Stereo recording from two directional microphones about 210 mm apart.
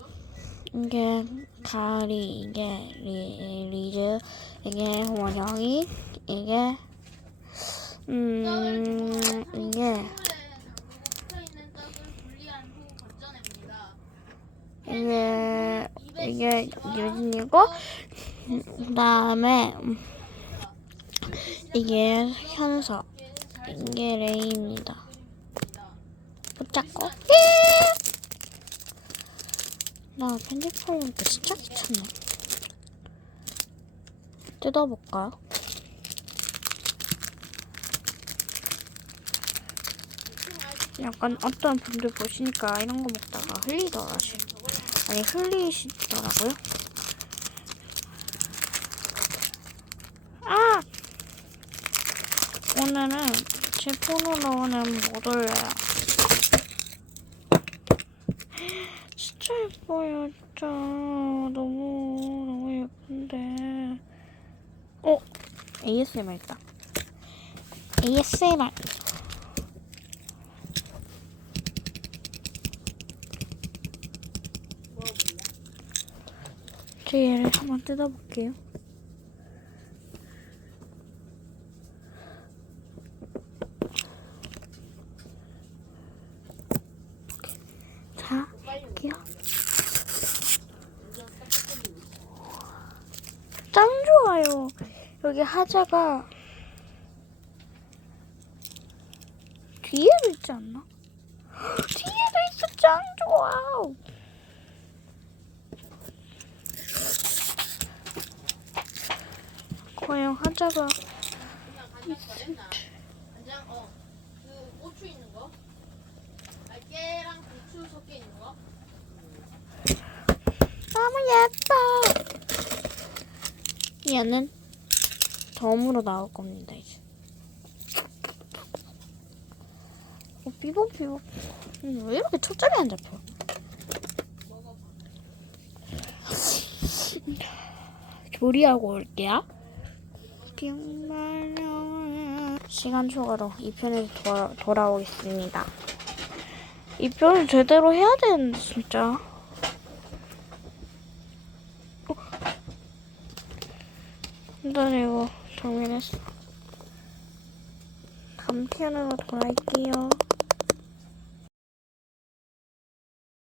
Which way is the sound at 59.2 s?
Centre (ahead or behind).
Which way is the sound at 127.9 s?
20° left (ahead or behind).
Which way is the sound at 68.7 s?
10° left (ahead or behind).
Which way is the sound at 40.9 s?
5° left (ahead or behind).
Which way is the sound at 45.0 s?
10° left (ahead or behind).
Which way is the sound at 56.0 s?
55° right (ahead or behind).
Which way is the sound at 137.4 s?
35° left (ahead or behind).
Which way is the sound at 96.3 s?
Centre (ahead or behind).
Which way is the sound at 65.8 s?
15° left (ahead or behind).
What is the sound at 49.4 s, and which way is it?
Crumpling, 10° left (ahead or behind).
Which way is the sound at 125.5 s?
20° left (ahead or behind).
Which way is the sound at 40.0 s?
20° left (ahead or behind).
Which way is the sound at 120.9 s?
10° left (ahead or behind).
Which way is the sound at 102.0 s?
15° left (ahead or behind).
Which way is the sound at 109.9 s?
10° left (ahead or behind).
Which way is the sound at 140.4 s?
20° left (ahead or behind).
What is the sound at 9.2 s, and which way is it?
A child's voice, 15° left (ahead or behind).